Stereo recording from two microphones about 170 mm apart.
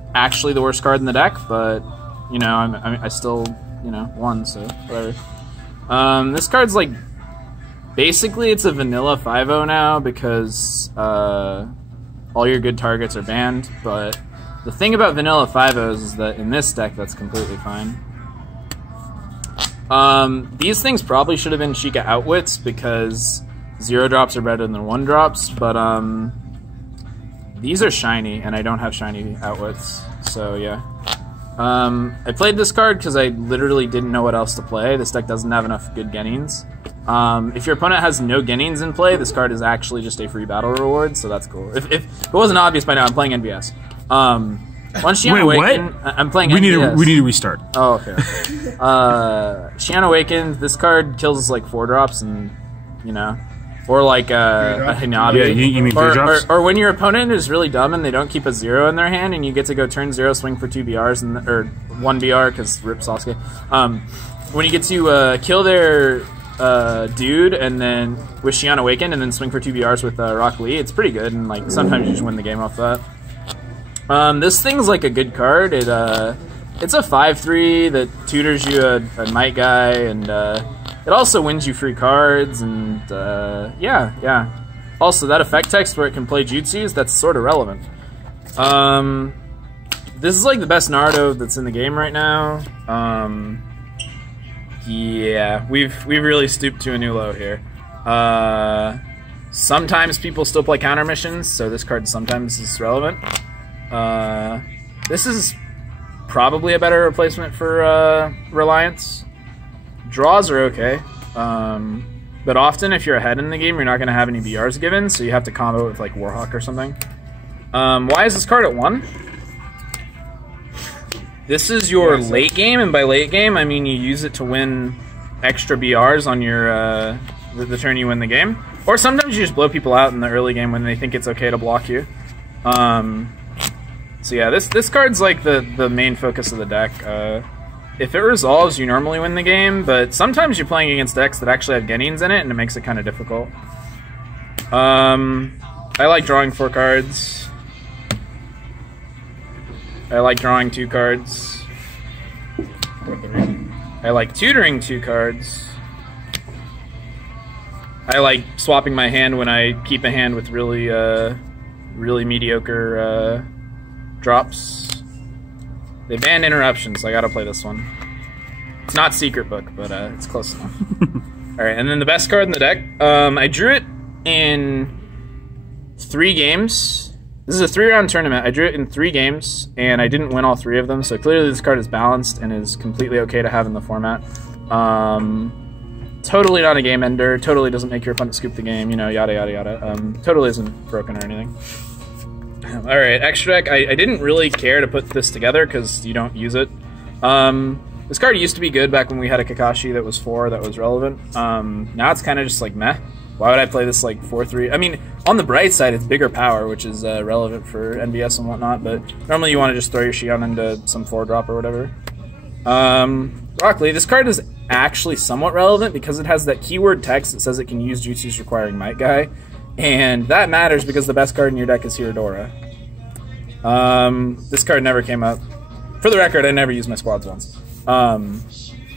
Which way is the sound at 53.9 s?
10° right (ahead or behind).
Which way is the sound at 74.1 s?
10° right (ahead or behind).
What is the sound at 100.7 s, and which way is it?
Speech, 5° left (ahead or behind).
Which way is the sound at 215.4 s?
5° right (ahead or behind).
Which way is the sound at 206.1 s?
10° right (ahead or behind).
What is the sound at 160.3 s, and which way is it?
Speech, centre (ahead or behind).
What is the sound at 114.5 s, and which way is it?
Speech, 5° right (ahead or behind).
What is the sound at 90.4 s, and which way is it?
Speech, 5° right (ahead or behind).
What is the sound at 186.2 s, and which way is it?
Speech, centre (ahead or behind).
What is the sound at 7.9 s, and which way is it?
A man's voice, 5° right (ahead or behind).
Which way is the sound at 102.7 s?
5° left (ahead or behind).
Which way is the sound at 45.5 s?
Centre (ahead or behind).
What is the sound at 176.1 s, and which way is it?
Speech, 5° right (ahead or behind).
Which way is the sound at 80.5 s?
30° right (ahead or behind).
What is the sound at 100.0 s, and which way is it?
Speech, 10° right (ahead or behind).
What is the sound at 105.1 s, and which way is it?
Speech, 10° left (ahead or behind).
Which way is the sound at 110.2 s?
Centre (ahead or behind).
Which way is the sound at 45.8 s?
5° right (ahead or behind).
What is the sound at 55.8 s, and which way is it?
Speech, 5° right (ahead or behind).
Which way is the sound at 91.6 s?
5° right (ahead or behind).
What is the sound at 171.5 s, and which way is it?
Speech, 5° left (ahead or behind).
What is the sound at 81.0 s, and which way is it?
Speech, 10° right (ahead or behind).